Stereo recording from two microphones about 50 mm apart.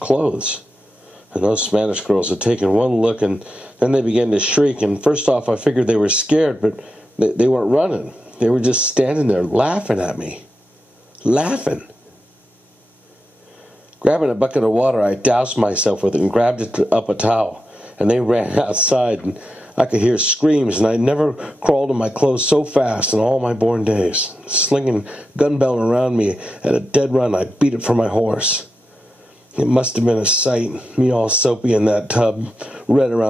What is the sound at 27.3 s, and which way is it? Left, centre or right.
Speech, right.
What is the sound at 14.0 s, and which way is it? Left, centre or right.
Speech, right.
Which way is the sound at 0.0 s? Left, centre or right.
Right.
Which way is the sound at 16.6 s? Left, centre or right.
Right.